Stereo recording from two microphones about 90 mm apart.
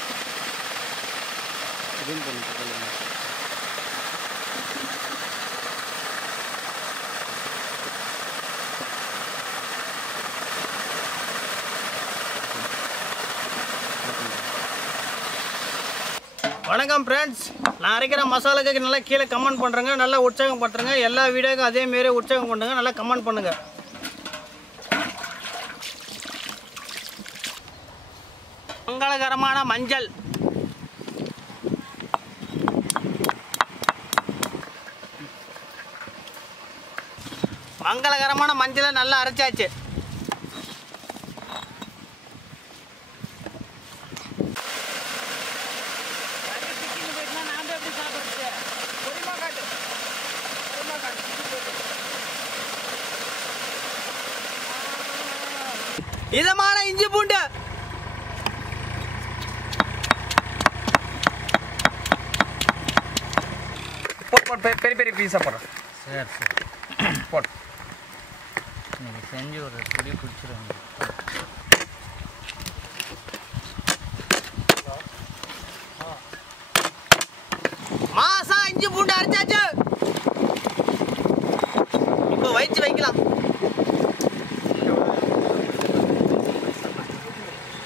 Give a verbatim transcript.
Zoom po nito pala natin. வணக்கம் friends, நான் அரைக்கிற மசாலாக்கு நல்லா கீழே கமெண்ட் பண்ணுறேங்க, நல்லா உற்சாகம் பண்ணுறேங்க. எல்லா வீடியோக்கும் அதேமாரி உற்சாகம் பண்ணுங்க, நல்லா கமெண்ட் பண்ணுங்கள். மங்களகரமான மஞ்சள், மங்களகரமான மஞ்சளை நல்லா அரைச்சாச்சு. இதமான இஞ்சி பூண்டு, பெரிய பெரிய பீஸா போடுறேன். சரி சரி போடு. நீங்கள் செஞ்சு ஒரு பொடி பிடிச்சிருவாங்க. மாசா இஞ்சி பூண்டு அரைச்சாச்சு. இப்போ வச்சு வைக்கலாம்.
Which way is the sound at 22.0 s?
Centre (ahead or behind).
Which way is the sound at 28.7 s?
5° left (ahead or behind).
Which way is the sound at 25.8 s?
5° left (ahead or behind).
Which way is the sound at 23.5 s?
15° left (ahead or behind).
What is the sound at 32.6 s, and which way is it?
Chop, centre (ahead or behind).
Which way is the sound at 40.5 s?
Centre (ahead or behind).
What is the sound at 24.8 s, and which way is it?
Toilet flush, 20° left (ahead or behind).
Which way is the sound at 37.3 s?
5° left (ahead or behind).